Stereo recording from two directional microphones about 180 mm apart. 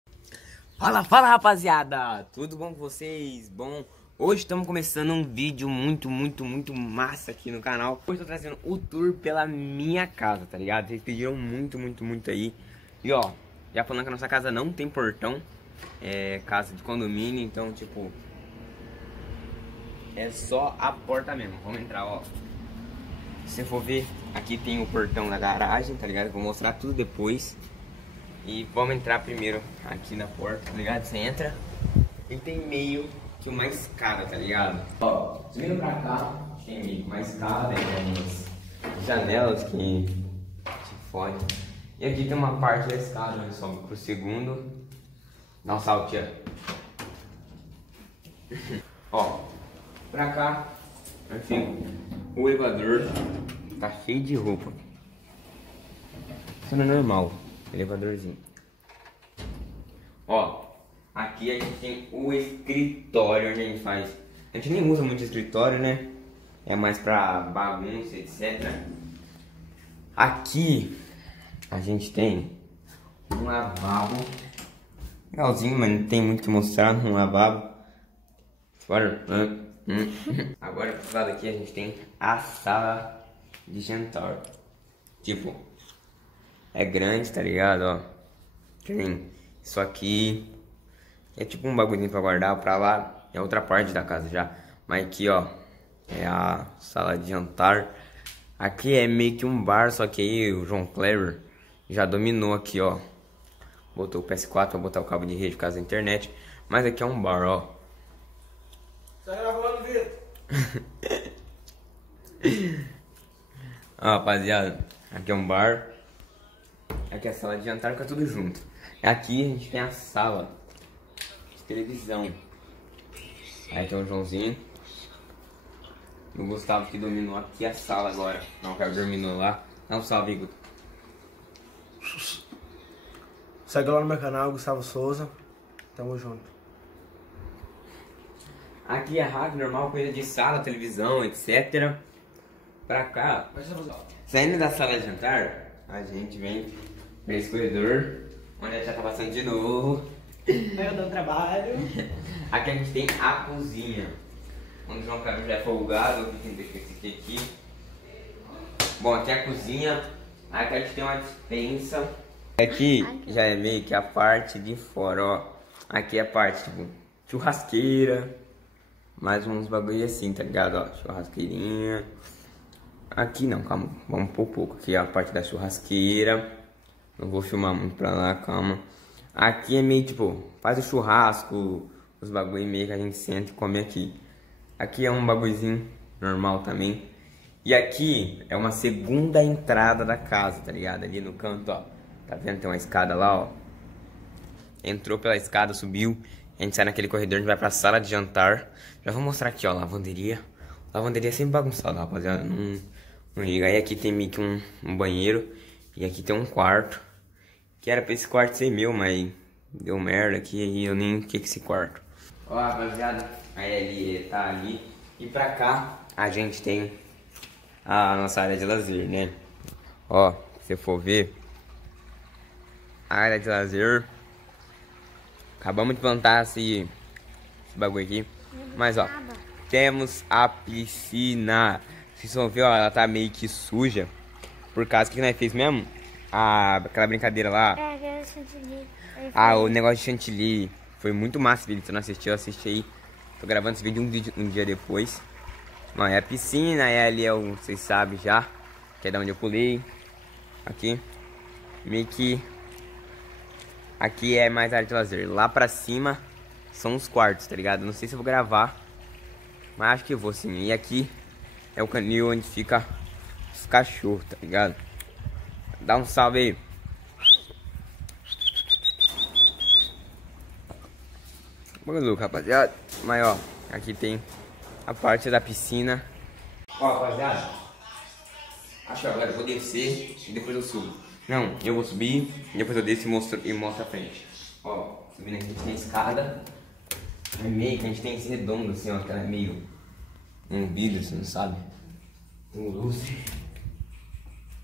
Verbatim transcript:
Fala, fala rapaziada, tudo bom com vocês? Bom, hoje estamos começando um vídeo muito, muito, muito massa aqui no canal. Hoje estou trazendo o tour pela minha casa, tá ligado? Vocês pediram muito, muito, muito aí. E ó, já falando que a nossa casa não tem portão, é casa de condomínio, então tipo, é só a porta mesmo. Vamos entrar, ó. Se você for ver, aqui tem o portão da garagem, tá ligado? Vou mostrar tudo depois. E vamos entrar primeiro aqui na porta, tá ligado? Você entra e tem meio que uma escada, tá ligado? Ó, subindo pra cá, tem meio que uma escada, tem umas janelas que te fodem. E aqui tem uma parte da escada, onde sobe pro segundo. Dá um salto, tia. Ó, pra cá, enfim, o elevador tá cheio de roupa. Isso não é normal. Elevadorzinho. Ó, aqui a gente tem o escritório onde a gente faz. A gente nem usa muito escritório, né? É mais pra bagunça, etcétera. Aqui a gente tem um lavabo. Legalzinho, mas não tem muito o que mostrar no lavabo. Agora, agora pro lado aqui a gente tem a sala de jantar. Tipo, é grande, tá ligado, ó. Tem isso aqui. É tipo um bagulhinho pra guardar. Pra lá é outra parte da casa já. Mas aqui, ó, é a sala de jantar. Aqui é meio que um bar, só que aí o João Clever já dominou aqui, ó. Botou o P S quatro pra botar o cabo de rede por causa da internet. Mas aqui é um bar, ó. Tá gravando, Vitor? Ó, rapaziada, aqui é um bar. Aqui é a sala de jantar, fica tudo junto. Aqui a gente tem a sala de televisão. Aí tem o Joãozinho. O Gustavo que dominou aqui a sala agora. Não, o cara dominou lá. Dá um salve, Guto. Segue lá no meu canal, Gustavo Souza. Tamo junto. Aqui é rádio normal, coisa de sala, televisão, etcétera. Pra cá, saindo da sala de jantar, a gente vem pra esse corredor, onde a gente já tá passando de novo. Eu dou trabalho. Aqui a gente tem a cozinha, onde o João Carlos já é folgado. Eu vim deixar esse aqui. Bom, aqui é a cozinha. Aqui a gente tem uma dispensa. Aqui já é meio que a parte de fora, ó. Aqui é a parte, tipo, churrasqueira. Mais uns bagulho assim, tá ligado? Ó, churrasqueirinha. Aqui não, calma, vamos por pouco. Aqui é a parte da churrasqueira. Não vou filmar muito pra lá, calma. Aqui é meio tipo, faz o churrasco, os bagulho meio que a gente senta e come aqui. Aqui é um bagulhozinho normal também. E aqui é uma segunda entrada da casa, tá ligado? Ali no canto, ó. Tá vendo? Tem uma escada lá, ó. Entrou pela escada, subiu. A gente sai naquele corredor, a gente vai pra sala de jantar. Já vou mostrar aqui, ó, lavanderia. Lavanderia é sempre bagunçada, rapaziada. Não, não liga. Aí aqui tem meio que um, um banheiro. E aqui tem um quarto. Que era pra esse quarto ser meu, mas deu merda aqui. Aí eu nem fiquei com esse quarto. Ó, rapaziada. Aí ele tá ali. E pra cá a gente tem a nossa área de lazer, né? Ó, se você for ver, a área de lazer. Acabamos de plantar esse, esse bagulho aqui. Mas ó, temos a piscina. Vocês vão ver, ó, ela tá meio que suja. Por causa que nós fez mesmo? A, aquela brincadeira lá. É, aquela chantilly. Ah, o negócio de chantilly. Foi muito massa, vídeo. Se você não assistiu, assiste aí. Tô gravando esse vídeo um, vídeo, um dia depois. Bom, é a piscina, é ali, é o, vocês sabem já. Que é da onde eu pulei. Aqui. Meio que... Aqui é mais área de lazer. Lá pra cima são os quartos, tá ligado? Não sei se eu vou gravar, mas acho que eu vou sim. E aqui é o canil onde fica os cachorros, tá ligado? Dá um salve aí. Bagulho, rapaziada. Mas ó, aqui tem a parte da piscina. Ó, rapaziada, acho que agora eu vou descer e depois eu subo. Não, eu vou subir, depois eu desço e mostro, e mostro a frente. Ó, subindo aqui a gente tem escada. É meio que a gente tem esse redondo assim, ó, que ela é meio um vidro, você não sabe. Tem um lustre.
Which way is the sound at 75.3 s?
15° left (ahead or behind).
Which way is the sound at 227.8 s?
5° left (ahead or behind).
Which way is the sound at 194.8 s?
5° right (ahead or behind).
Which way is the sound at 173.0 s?
20° left (ahead or behind).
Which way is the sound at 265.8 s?
10° left (ahead or behind).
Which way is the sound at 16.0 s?
5° right (ahead or behind).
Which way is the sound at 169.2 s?
20° left (ahead or behind).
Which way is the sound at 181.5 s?
25° left (ahead or behind).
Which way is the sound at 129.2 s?
45° left (ahead or behind).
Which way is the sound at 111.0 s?
15° right (ahead or behind).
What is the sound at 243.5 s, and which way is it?
Speech, 15° left (ahead or behind).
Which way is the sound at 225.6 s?
5° left (ahead or behind).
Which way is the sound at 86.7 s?
25° right (ahead or behind).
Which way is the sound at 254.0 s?
15° left (ahead or behind).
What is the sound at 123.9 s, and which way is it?
Speech, 30° left (ahead or behind).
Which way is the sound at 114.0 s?
Centre (ahead or behind).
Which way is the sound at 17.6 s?
50° left (ahead or behind).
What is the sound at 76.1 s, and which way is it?
Speech, 15° right (ahead or behind).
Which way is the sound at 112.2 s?
Centre (ahead or behind).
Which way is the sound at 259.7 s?
10° left (ahead or behind).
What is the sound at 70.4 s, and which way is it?
Speech, 20° left (ahead or behind).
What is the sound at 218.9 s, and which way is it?
Speech, 40° left (ahead or behind).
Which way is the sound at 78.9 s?
20° right (ahead or behind).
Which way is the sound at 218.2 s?
20° left (ahead or behind).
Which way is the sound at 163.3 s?
15° left (ahead or behind).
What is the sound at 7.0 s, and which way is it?
A man's voice, 15° left (ahead or behind).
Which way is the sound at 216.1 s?
5° left (ahead or behind).